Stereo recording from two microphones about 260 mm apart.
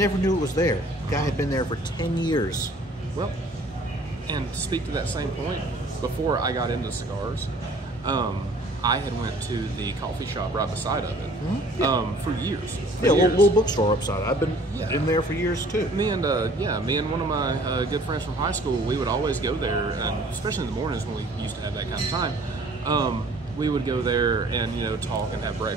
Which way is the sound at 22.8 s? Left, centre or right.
Centre.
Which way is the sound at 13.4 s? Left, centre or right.
Centre.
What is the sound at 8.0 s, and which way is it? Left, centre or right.
A man's voice, centre.